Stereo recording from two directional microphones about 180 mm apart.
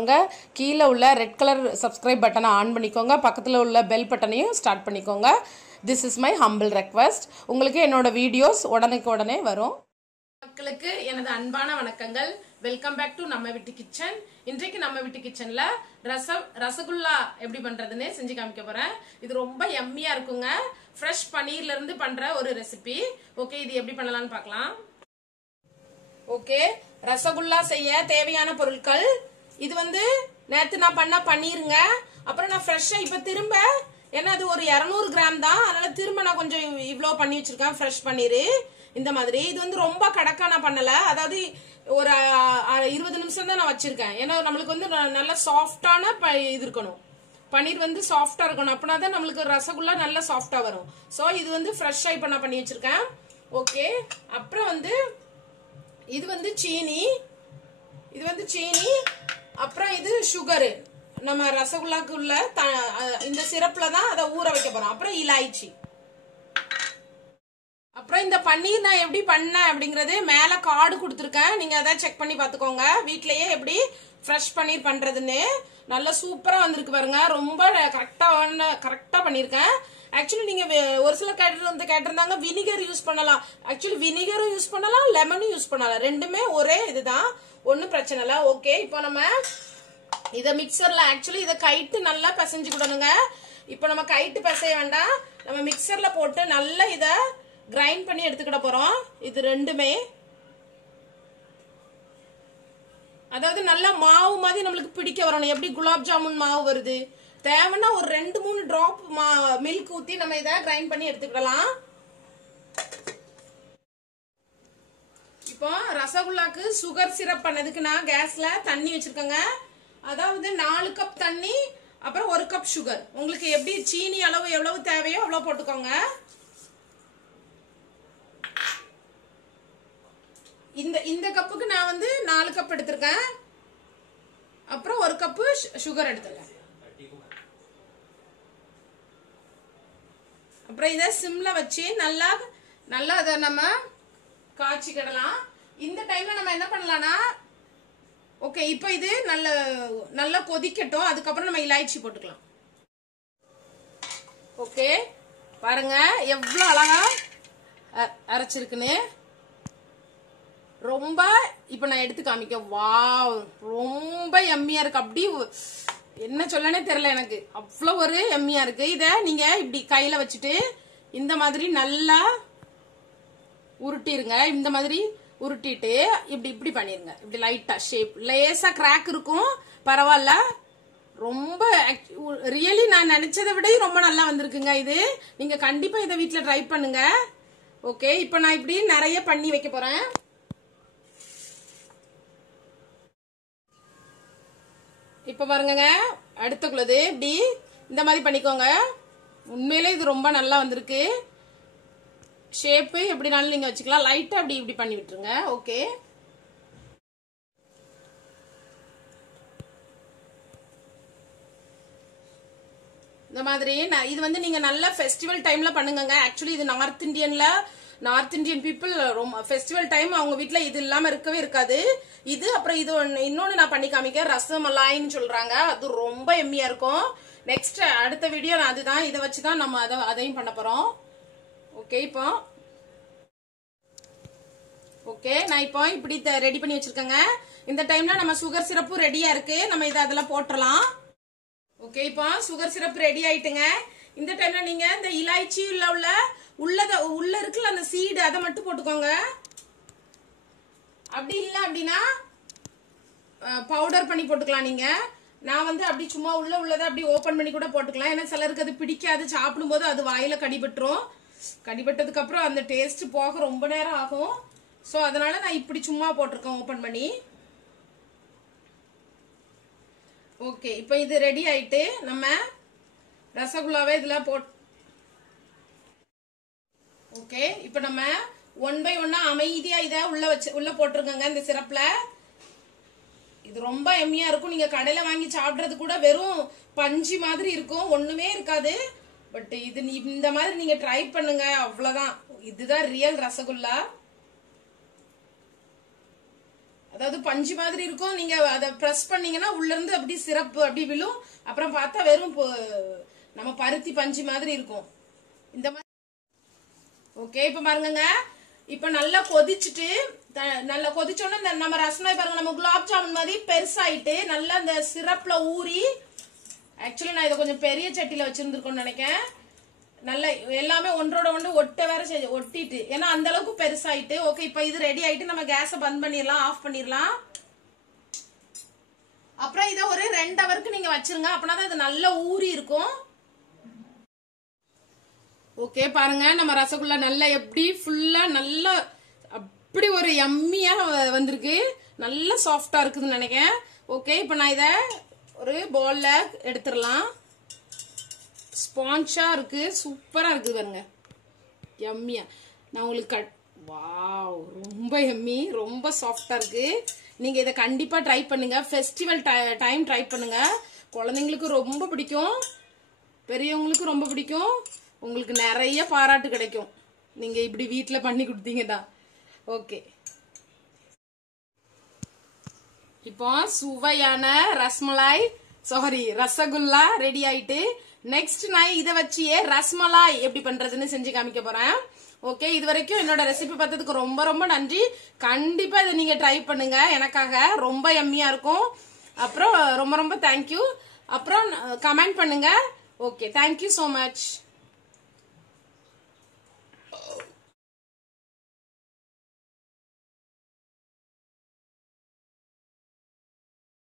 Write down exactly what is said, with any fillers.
கீழே உள்ள red colour subscribe பட்டனை ஆன் பண்ணிக்கோங்க, பக்கத்தில் உள்ள பெல் பட்டனையும் ஸ்டார்ட் பண்ணிக்கோங்க. This is my humble request. உங்களுக்கு என்னோட வீடியோஸ் உடனுக்கு உடனே வரும். மக்களுக்கு எனது அன்பான வணக்கங்கள். வெல்கம் பேக் டு நம்ம வீட்டு கிச்சன். இன்றைக்கு நம்ம வீட்டு கிச்சன்ல ரச ரசகுல்லா எப்படி பண்றதுன்னு செஞ்சு காமிக்க போறேன். இது ரொம்ப எம்மியா இருக்குங்க. ஃப்ரெஷ் பன்னீர்ல இருந்து பண்ற ஒரு ரெசிபி. ஓகே, இது எப்படி பண்ணலாம்னு பார்க்கலாம். ஓகே, ரசகுல்லா செய்ய தேவையான பொருட்கள் இது வந்து நேத்து நான் பண்ண பன்னீருங்க. அப்புறம் நான் ஃப்ரெஷ்ஷா இப்ப திரும்ப ஏன்னா அது ஒரு இருநூறு கிராம் தான், அதனால திரும்ப நான் கொஞ்சம் இவ்வளவு பண்ணி வச்சிருக்கேன் ஃப்ரெஷ் பன்னீர். இந்த மாதிரி இது வந்து ரொம்ப கடக்கா நான் பண்ணல, அதாவது ஒரு இருபது நிமிஷம் தான் நான் வச்சிருக்கேன். ஏன்னா நம்மளுக்கு வந்து நல்ல சாஃப்டான இது இருக்கணும், பன்னீர் வந்து சாஃப்டா இருக்கணும், அப்படின்னா தான் நம்மளுக்கு ரசகுல்லா நல்ல சாஃப்டா வரும். சோ இது வந்து ஃப்ரெஷ்ஷா இப்ப நான் பண்ணி வச்சிருக்கேன். ஓகே, அப்புறம் வந்து இது வந்து சீனி, இது வந்து சீனி, அப்புறம் இது சுகரு. நம்ம ரசகுல்லாக்கு உள்ள இந்த சிரப்ல தான் அதை ஊற வைக்க போறோம். அப்புறம் இலாய்ச்சி. அப்புறம் இந்த பன்னீர் நான் எப்படி பண்ண அப்படிங்கறது மேல கார்டு கொடுத்துருக்கேன், நீங்க அதை செக் பண்ணி பாத்துக்கோங்க. வீட்லயே எப்படி ஃப்ரெஷ் பன்னீர் பண்றதுன்னு நல்ல சூப்பரா வந்திருக்கு பாருங்க. ரொம்ப கரெக்டா கரெக்டா பண்ணிருக்கேன். ஆக்சுவலி நீங்க ஒரு சில கேட்டு கேட்டிருந்தாங்க வினிகர் யூஸ் பண்ணலாம். ஆக்சுவலி வினிகரும் யூஸ் பண்ணலாம், லெமனும் யூஸ் பண்ணலாம், ரெண்டுமே ஒரே இதுதான், ஒன்னும் பிரச்சனை இல்ல. ஓகே, இப்போ நம்ம இத மிக்சர்ல ஆக்சுவலி இத கைட்டு நல்லா பிசைஞ்சுக்கிடணுங்க. இப்ப நம்ம கைட்டு பிசைய வேண்டாம், நம்ம மிக்சர்ல போட்டு நல்லா இத கிரைண்ட் பண்ணி எடுத்துக்கிட போறோம். இது ரெண்டுமே அதாவது நல்லா மாவு மாதிரி நம்மளுக்கு பிடிக்க வரணும். எப்படி குலாப் ஜாமுன் மாவு வருது, தேவைன்னா ஒரு ரெண்டு மூணு டிராப் மில்க் ஊத்தி நம்ம இத கிரைண்ட் பண்ணி எடுத்துக்கிடலாம். இப்போ ரசகுல்லாக்கு சுகர் சிரப் பண்ணதுக்கு நான் கேஸ்ல தண்ணி வச்சிருக்கேங்க. அதாவது நாலு கப் தண்ணி, அப்புறம் ஒரு கப் சுகர். உங்களுக்கு எப்படி சீனி அளவு எவ்வளவு தேவையோ அவ்வளவு போட்டுக்கோங்க. இந்த இந்த கப்புக்கு நான் வந்து நாலு கப் எடுத்திருக்கேன், அப்புறம் ஒரு கப்பு சுகர் எடுத்துருக்கேன். அப்புறம் இத சிம்ல வச்சு நல்லா நல்லா அதை நம்ம காய்ச்சிக்கிடலாம். இந்த டைம்ல நம்ம என்ன பண்ணலாம்னா, ஓகே இப்போ இது நல்ல நல்லா கொதிக்கட்டும், அதுக்கப்புறம் நம்ம இலாய்ச்சி போட்டுக்கலாம். ஓகே பாருங்க எவ்வளவு அழகா அரைச்சிருக்குன்னு. ரொம்ப இப்ப நான் எடுத்து காமிக்க. வாவ், ரொம்ப எம்மியா இருக்கு. அப்படி என்ன சொல்லனே தெரியல எனக்கு, அவ்வளவு ஒரு எம்மியா இருக்கு. இத நீங்க இப்படி கையில வச்சுட்டு இந்த மாதிரி நல்லா உருட்டிருங்க. இந்த மாதிரி உருட்டிட்டு இப்படி இப்படி பண்ணிருங்க. இப்படி லைட்டா ஷேப் லேசா கிராக் இருக்கும், பரவாயில்ல. ரொம்ப ரியலி நான் நினைச்சதை விட ரொம்ப நல்லா வந்திருக்குங்க. இது நீங்க கண்டிப்பா இதை வீட்டுல ட்ரை பண்ணுங்க. ஓகே, இப்ப நான் இப்படி நிறைய பண்ணி வைக்க போறேன். இப்ப பாருங்க அடுத்துக்குள்ளது இப்படி இந்த மாதிரி பண்ணிக்கோங்க. உண்மையிலே இது ரொம்ப நல்லா வந்திருக்கு. ஷேப்பு எப்படினாலும் நீங்க வச்சுக்கலாம். லைட்டா அப்படி இப்படி பண்ணி விட்டுருங்க. ஓகே, இந்த மாதிரி இது வந்து நீங்க நல்ல ஃபெஸ்டிவல் டைம்ல பண்ணுங்க. ஆக்சுவலி இது நார்த் இந்தியன்ல நார்த் இந்தியன் பீப்புள் ரொம்ப ஃபெஸ்டிவல் டைம் அவங்க வீட்டுல இது இல்லாம இருக்கவே இருக்காது. இது அப்புறம் இது இன்னொன்னு நான் பண்ணி காமிக்க ரசமலாயின்னு சொல்றாங்க, அது ரொம்ப எம்மியா இருக்கும். நெக்ஸ்ட் அடுத்த வீடியோ அதுதான், இதை வச்சுதான் நம்ம அதை அதையும் பண்ண போறோம். ஓகே, இப்போ ஓகே நான் இப்போ இப்படி ரெடி பண்ணி வச்சிருக்கேங்க. இந்த டைம்ல நம்ம சுகர் சிரப்பும் ரெடியா இருக்கு, நம்ம இதை அதெல்லாம் போட்டுடலாம். ஓகே, இப்போ சுகர் சிரப் ரெடி ஆயிட்டுங்க. இந்த டைம்ல நீங்க இந்த இலாய்ச்சி உள்ள உள்ள உள்ளத உள்ள இருக்குல்ல அந்த சீடு அதை மட்டும் போட்டுக்கோங்க. அப்படி இல்லை அப்படின்னா பவுடர் பண்ணி போட்டுக்கலாம் நீங்க. நான் வந்து அப்படி சும்மா உள்ள உள்ளதை அப்படி ஓபன் பண்ணி கூட போட்டுக்கலாம். ஏன்னா சிலருக்கு அது பிடிக்காது, சாப்பிடும் போது அது வாயில கடிபட்டுரும். கடிபட்டதுக்கு அப்புறம் அந்த டேஸ்ட் போக ரொம்ப நேரம் ஆகும். சோ அதனால நான் இப்படி சும்மா போட்டிருக்கேன் ஓபன் பண்ணி. ஓகே, இப்போ இது ரெடி ஆயிட்டு நம்ம ரசகுல்லாவை இதுல போட் ஓகே இப்போ நம்ம ஒன் பை ஒன்னா அமைதியா இத உள்ள வச்சு உள்ள போட்டுருக்கோங்க. இந்த சிரப்ல இது ரொம்ப எம்மியா இருக்கும். நீங்க கடையில வாங்கி சாப்பிடுறது கூட வெறும் பஞ்சு மாதிரி இருக்கும், ஒண்ணுமே இருக்காது. பட் இது இந்த மாதிரி நீங்க ட்ரை பண்ணுங்க, அவ்வளவுதான். இதுதான் ரியல் ரசகுல்லா. அதாவது பஞ்சு மாதிரி இருக்கும். நீங்க அதை பிரஸ் பண்ணீங்கன்னா உள்ள இருந்து அப்படி சிரப்பு அப்படி விழும். அப்புறம் பார்த்தா வெறும் நம்ம பருத்தி பஞ்சு மாதிரி இருக்கும் இந்த மாதிரி. ஓகே, இப்ப பாருங்க, இப்ப நல்லா கொதிச்சுட்டு நல்லா கொதிச்சோன்னா நம்ம ரசமலாய் பாருங்க நம்ம குலாப் ஜாமுன் மாதிரி பெருசாயிட்டு நல்லா அந்த சிரப்ல ஊறி. ஆக்சுவலி நான் இதை கொஞ்சம் பெரிய சட்டியில வச்சிருந்துருக்கோம்னு நினைக்கிறேன். நல்லா எல்லாமே ஒன்றோட ஒன்று ஒட்ட வேற ஒட்டிட்டு, ஏன்னா அந்த அளவுக்கு பெருசாயிட்டு. ஓகே, இப்ப இது ரெடி ஆயிட்டு நம்ம கேஸை பந்த் பண்ணிடலாம், ஆஃப் பண்ணிடலாம். அப்புறம் இதை ஒரு ரெண்டு ஹவருக்கு நீங்க வச்சிருங்க, அப்படின்னா அது நல்லா ஊறி இருக்கும். ஓகே பாருங்க, நம்ம ரசகுல்லா நல்லா எப்படி ஃபுல்லா நல்லா அப்படி ஒரு யம்மியா வந்திருக்கு, நல்லா சாஃப்டா இருக்குதுன்னு நினைக்கிறேன். ஓகே, இப்ப நான் இத ஒரு பவுல்ல எடுத்துடலாம். ஸ்பான்ச்சா இருக்கு, சூப்பரா இருக்கு பாருங்க, யம்மியா. நான் உங்களுக்கு கட் வாவ் ரொம்ப யம்மி, ரொம்ப சாஃப்டா இருக்கு. நீங்க இதை கண்டிப்பா ட்ரை பண்ணுங்க, ஃபெஸ்டிவல் டைம் ட்ரை பண்ணுங்க. குழந்தைங்களுக்கு ரொம்ப பிடிக்கும், பெரியவங்களுக்கு ரொம்ப பிடிக்கும். உங்களுக்கு நிறைய பாராட்டு கிடைக்கும் நீங்க இப்படி வீட்டுல பண்ணி கொடுத்தீங்கன்னா. ஓகே, இப்போ சுவையான ரஸ்மலாய் சாரி ரசகுல்லா ரெடி ஆயிட்டு. நெக்ஸ்ட் நான் இதை வச்சியே ரஸ்மலாய் எப்படி பண்றதுன்னு செஞ்சு காமிக்க போறேன். ஓகே, இது வரைக்கும் என்னோட ரெசிபி பார்த்ததுக்கு ரொம்ப ரொம்ப நன்றி. கண்டிப்பா இதை நீங்க ட்ரை பண்ணுங்க, எனக்காக ரொம்ப யம்மியா இருக்கும். அப்புறம் ரொம்ப ரொம்ப தேங்க்யூ. அப்புறம் கமெண்ட் பண்ணுங்க. Okay, thank you so much.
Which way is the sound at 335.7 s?
35° right (ahead or behind).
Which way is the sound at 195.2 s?
30° right (ahead or behind).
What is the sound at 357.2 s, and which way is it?
A woman's voice, 30° right (ahead or behind).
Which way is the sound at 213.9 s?
25° right (ahead or behind).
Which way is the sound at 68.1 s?
25° right (ahead or behind).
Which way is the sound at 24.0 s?
Centre (ahead or behind).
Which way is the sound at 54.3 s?
30° right (ahead or behind).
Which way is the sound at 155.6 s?
20° right (ahead or behind).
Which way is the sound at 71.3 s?
30° right (ahead or behind).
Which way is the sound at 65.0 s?
40° right (ahead or behind).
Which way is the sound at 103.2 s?
45° right (ahead or behind).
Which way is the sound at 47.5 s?
35° right (ahead or behind).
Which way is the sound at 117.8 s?
60° left (ahead or behind).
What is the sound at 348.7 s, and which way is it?
A woman's voice, 25° right (ahead or behind).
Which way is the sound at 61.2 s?
35° right (ahead or behind).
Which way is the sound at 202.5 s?
25° right (ahead or behind).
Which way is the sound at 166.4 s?
20° right (ahead or behind).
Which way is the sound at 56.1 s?
30° right (ahead or behind).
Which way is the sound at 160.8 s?
25° right (ahead or behind).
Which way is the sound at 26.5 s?
35° right (ahead or behind).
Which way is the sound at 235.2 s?
20° right (ahead or behind).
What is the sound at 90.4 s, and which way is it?
A woman's voice, 35° right (ahead or behind).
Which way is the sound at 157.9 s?
20° right (ahead or behind).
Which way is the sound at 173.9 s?
25° right (ahead or behind).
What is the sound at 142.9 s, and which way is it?
A woman's voice, 60° left (ahead or behind).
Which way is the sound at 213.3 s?
25° right (ahead or behind).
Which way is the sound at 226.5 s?
5° right (ahead or behind).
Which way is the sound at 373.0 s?
25° right (ahead or behind).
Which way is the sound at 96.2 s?
40° right (ahead or behind).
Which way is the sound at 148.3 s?
65° left (ahead or behind).